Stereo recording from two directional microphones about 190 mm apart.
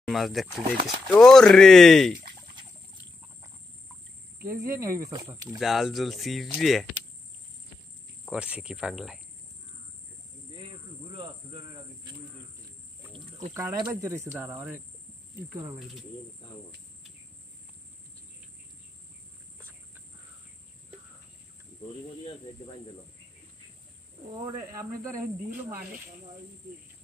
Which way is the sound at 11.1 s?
25° right (ahead or behind).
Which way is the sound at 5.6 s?
Centre (ahead or behind).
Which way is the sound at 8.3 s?
5° right (ahead or behind).